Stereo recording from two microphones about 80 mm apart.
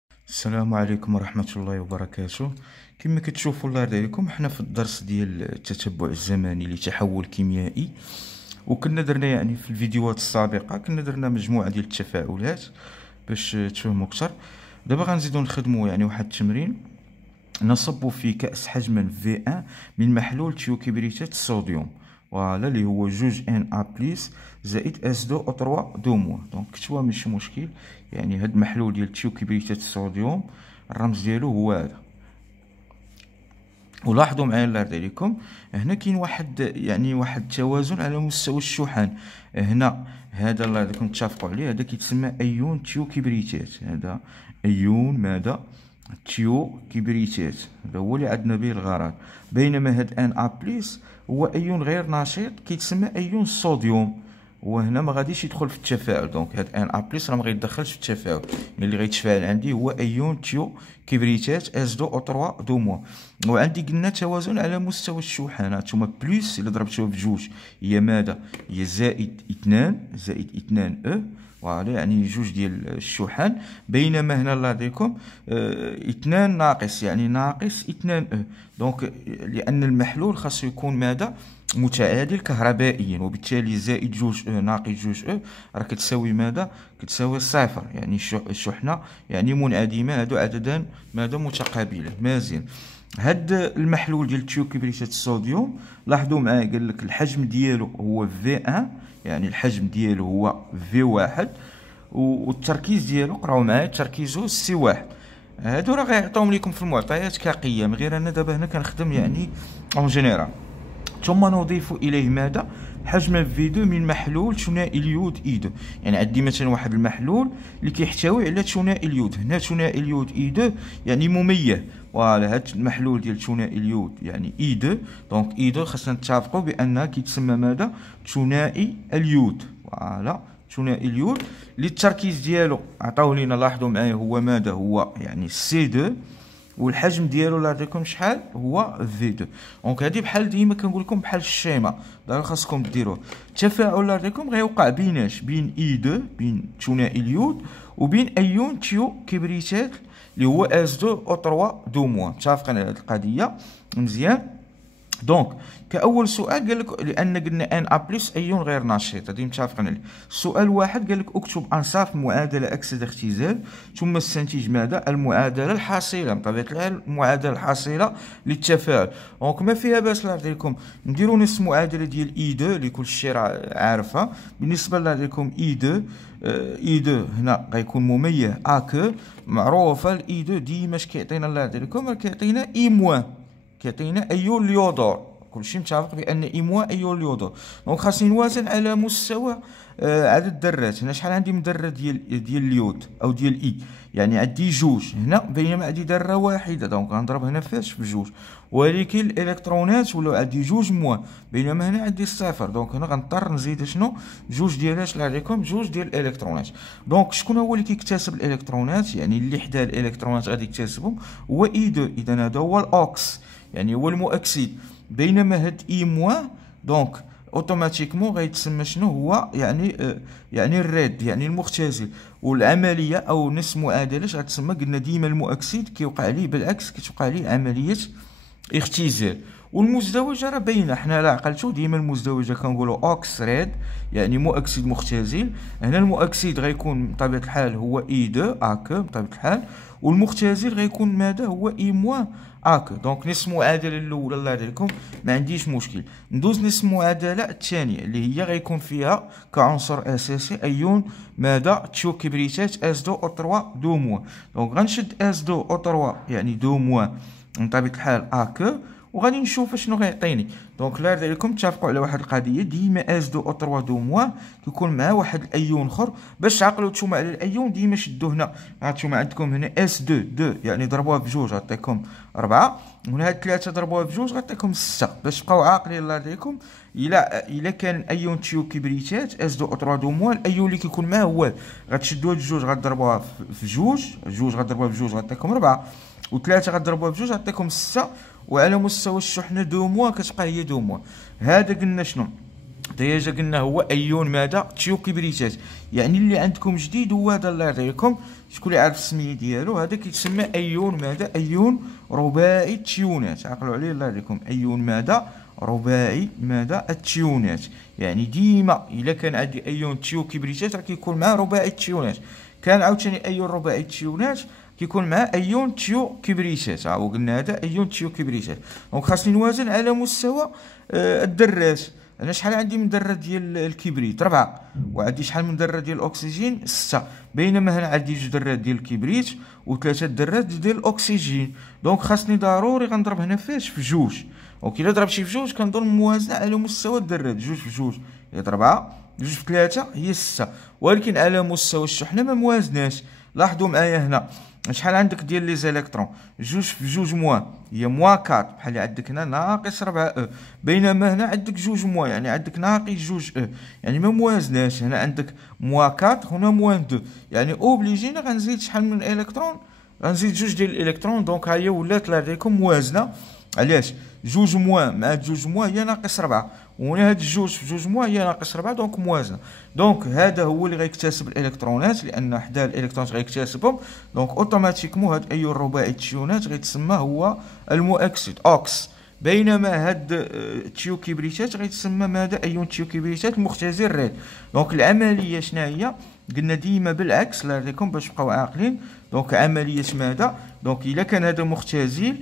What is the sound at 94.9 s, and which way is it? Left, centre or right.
Speech, right.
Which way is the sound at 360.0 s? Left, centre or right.
Left.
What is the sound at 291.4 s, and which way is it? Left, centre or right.
Speech, left.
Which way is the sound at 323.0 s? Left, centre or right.
Left.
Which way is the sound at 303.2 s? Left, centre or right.
Left.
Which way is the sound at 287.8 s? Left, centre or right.
Left.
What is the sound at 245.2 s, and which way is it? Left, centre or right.
Speech, left.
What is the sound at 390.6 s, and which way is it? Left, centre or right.
Speech, centre.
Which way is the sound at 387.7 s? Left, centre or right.
Left.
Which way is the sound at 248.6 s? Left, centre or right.
Left.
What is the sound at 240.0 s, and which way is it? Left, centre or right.
Speech, left.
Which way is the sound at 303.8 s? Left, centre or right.
Left.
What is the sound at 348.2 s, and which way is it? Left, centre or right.
A man's voice, centre.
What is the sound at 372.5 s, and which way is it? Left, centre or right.
A man's voice, left.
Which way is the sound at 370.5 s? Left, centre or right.
Left.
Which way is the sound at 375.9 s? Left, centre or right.
Left.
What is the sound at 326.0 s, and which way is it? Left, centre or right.
A man's voice, left.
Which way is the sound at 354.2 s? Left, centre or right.
Left.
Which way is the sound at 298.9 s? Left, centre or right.
Left.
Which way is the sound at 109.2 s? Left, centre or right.
Right.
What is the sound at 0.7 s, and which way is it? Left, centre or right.
A man's voice, centre.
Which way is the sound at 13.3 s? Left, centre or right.
Centre.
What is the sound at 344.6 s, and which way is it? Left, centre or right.
Speech, centre.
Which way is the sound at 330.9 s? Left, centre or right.
Left.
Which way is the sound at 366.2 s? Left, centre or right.
Centre.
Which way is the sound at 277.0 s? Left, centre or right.
Centre.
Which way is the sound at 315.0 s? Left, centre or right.
Centre.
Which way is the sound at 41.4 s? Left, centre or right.
Centre.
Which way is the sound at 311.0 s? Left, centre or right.
Left.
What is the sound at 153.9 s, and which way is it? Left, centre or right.
Speech, right.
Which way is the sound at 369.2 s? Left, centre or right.
Left.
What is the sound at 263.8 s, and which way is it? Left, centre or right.
Speech, left.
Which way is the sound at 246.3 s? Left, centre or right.
Left.